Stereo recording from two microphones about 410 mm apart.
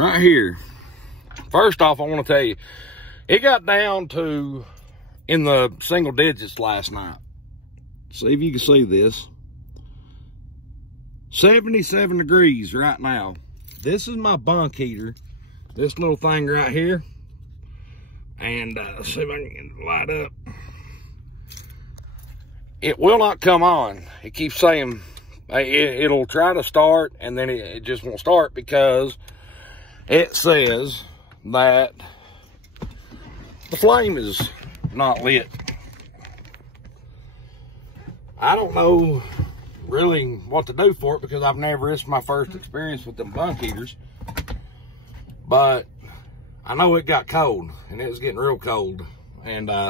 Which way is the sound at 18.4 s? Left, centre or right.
Left.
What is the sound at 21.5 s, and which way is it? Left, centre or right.
Vehicle, left.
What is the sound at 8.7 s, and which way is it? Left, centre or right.
Speech, left.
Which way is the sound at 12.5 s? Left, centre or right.
Centre.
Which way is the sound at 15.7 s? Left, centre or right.
Left.